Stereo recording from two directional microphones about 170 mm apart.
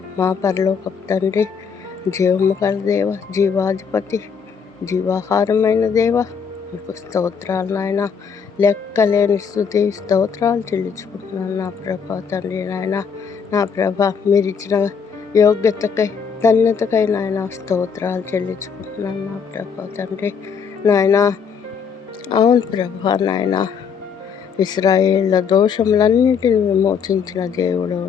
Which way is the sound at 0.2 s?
15° left (ahead or behind).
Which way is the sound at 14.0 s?
20° left (ahead or behind).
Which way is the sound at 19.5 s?
15° left (ahead or behind).